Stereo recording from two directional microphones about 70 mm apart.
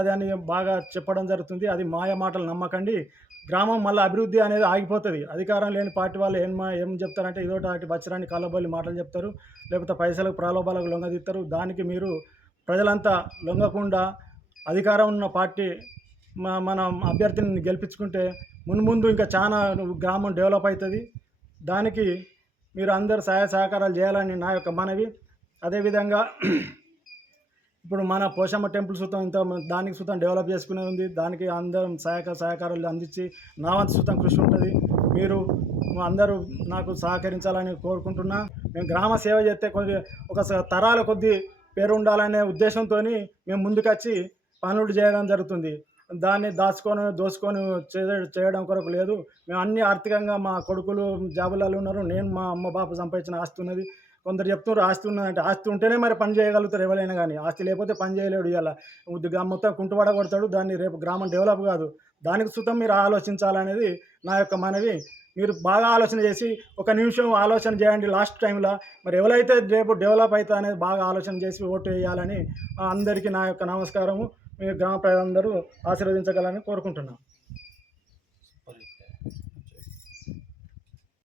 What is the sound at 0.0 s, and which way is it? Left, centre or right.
A man's voice, right.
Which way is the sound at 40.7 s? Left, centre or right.
Right.